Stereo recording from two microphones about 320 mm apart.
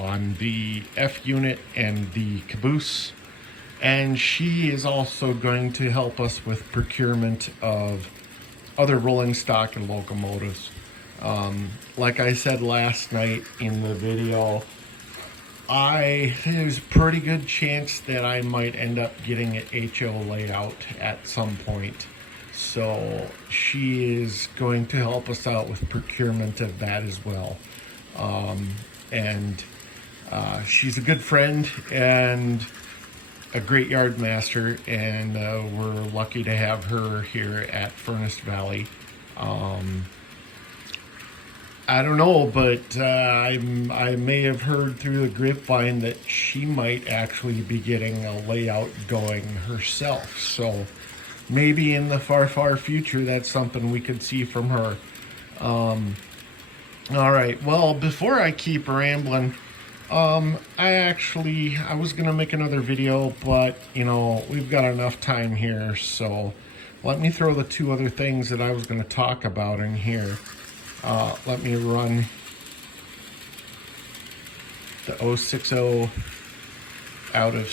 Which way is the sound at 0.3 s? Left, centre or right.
Centre.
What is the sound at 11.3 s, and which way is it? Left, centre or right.
Speech, centre.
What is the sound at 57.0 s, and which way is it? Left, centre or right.
Speech, centre.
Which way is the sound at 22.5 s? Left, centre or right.
Centre.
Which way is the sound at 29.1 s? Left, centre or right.
Centre.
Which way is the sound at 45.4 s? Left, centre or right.
Centre.